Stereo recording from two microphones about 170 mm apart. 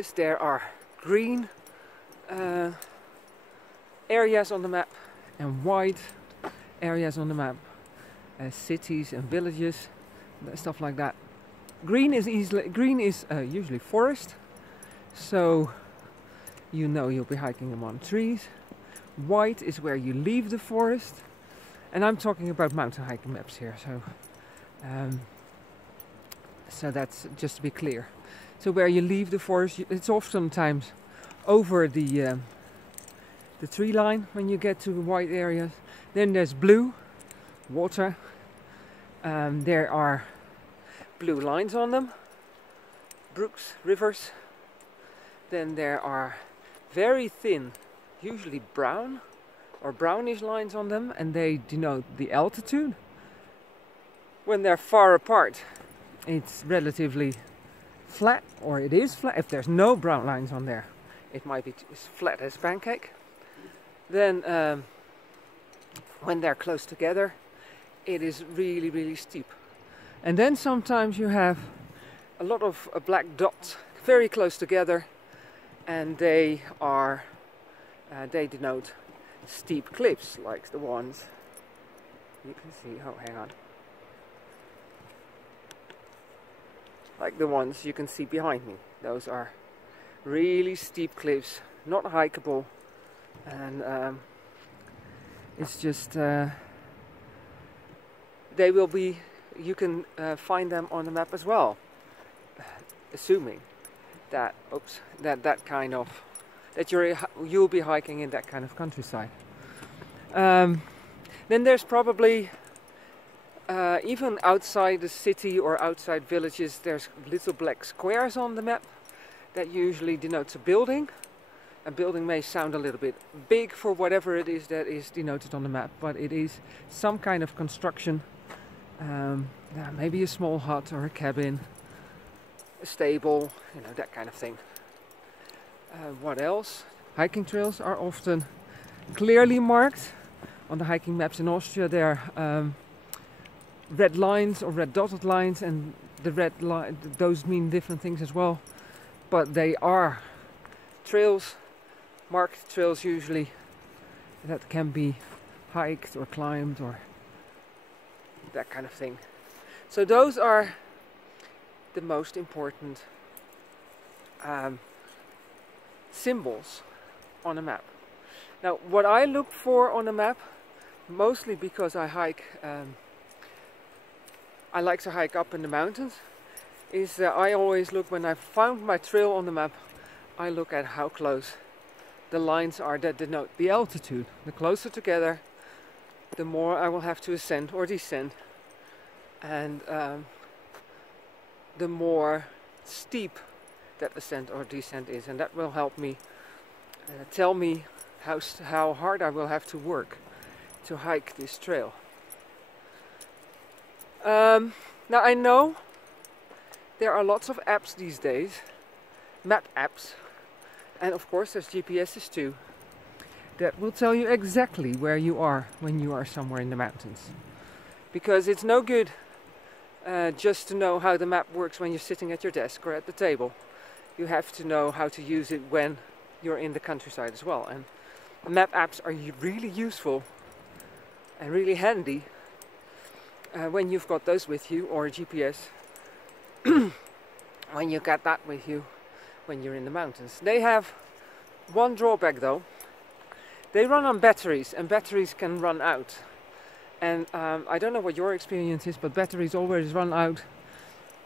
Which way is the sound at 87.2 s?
15° right (ahead or behind).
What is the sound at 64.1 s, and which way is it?
Speech, 5° right (ahead or behind).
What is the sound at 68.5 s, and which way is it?
Speech, centre (ahead or behind).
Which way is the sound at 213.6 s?
5° right (ahead or behind).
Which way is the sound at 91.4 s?
5° right (ahead or behind).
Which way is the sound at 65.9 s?
5° left (ahead or behind).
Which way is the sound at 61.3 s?
5° left (ahead or behind).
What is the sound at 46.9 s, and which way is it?
Speech, 5° left (ahead or behind).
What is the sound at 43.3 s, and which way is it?
Speech, 10° left (ahead or behind).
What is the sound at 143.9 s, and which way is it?
Speech, 5° left (ahead or behind).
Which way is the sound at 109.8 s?
10° left (ahead or behind).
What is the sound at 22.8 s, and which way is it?
Speech, 10° left (ahead or behind).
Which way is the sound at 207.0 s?
Centre (ahead or behind).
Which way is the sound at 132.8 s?
10° right (ahead or behind).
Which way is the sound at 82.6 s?
15° right (ahead or behind).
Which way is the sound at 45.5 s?
5° left (ahead or behind).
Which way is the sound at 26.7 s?
Centre (ahead or behind).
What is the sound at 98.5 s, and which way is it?
Speech, 5° right (ahead or behind).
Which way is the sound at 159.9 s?
Centre (ahead or behind).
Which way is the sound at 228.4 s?
Centre (ahead or behind).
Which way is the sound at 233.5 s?
Centre (ahead or behind).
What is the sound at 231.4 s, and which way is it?
Speech, 5° left (ahead or behind).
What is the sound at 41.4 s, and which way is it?
Speech, 5° left (ahead or behind).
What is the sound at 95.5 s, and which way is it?
Speech, 10° right (ahead or behind).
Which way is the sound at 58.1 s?
20° left (ahead or behind).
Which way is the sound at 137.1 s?
5° right (ahead or behind).